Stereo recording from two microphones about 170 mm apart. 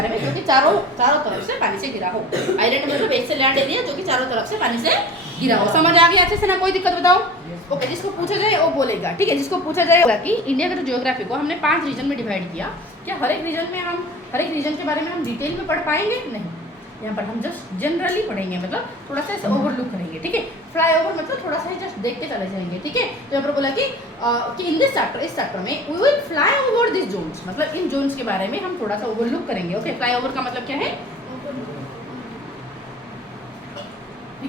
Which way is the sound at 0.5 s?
20° right (ahead or behind).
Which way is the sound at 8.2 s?
35° left (ahead or behind).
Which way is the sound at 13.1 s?
10° left (ahead or behind).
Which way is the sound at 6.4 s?
15° right (ahead or behind).